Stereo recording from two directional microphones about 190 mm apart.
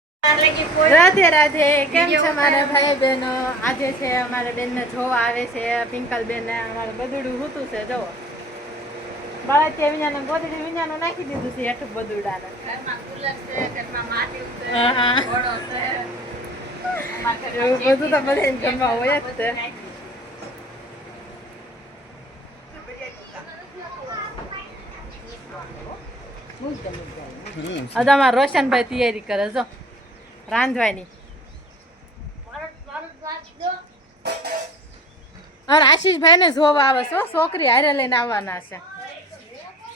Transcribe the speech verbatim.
રાધે રાધે. કેમ છે મારા ભાઈ બહેનો? આજે છે અમારા બેન ને જોવા આવે છે પિંકલ બેન ને. અમારે બદુડું હુતું છે. જો બાળક કે વિඥાન ગોદડી વિඥાન નાખી દીધું છે હેઠું બદુડાને. ઘરમાં કુલર છે, ઘરમાં માટી છે, ઘોડો છે, એવું બધું તો બધાને જમવા હોય જ છે. હવે અમારા રોશનભાઈ તૈયારી કરે જો રાંધવાની. આશીષભાઈ ને જોવા આવે છો, છોકરી હારે લઈને આવવાના છે.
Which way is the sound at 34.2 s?
60° right (ahead or behind).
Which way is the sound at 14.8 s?
30° left (ahead or behind).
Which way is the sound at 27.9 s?
Centre (ahead or behind).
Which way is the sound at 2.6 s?
25° left (ahead or behind).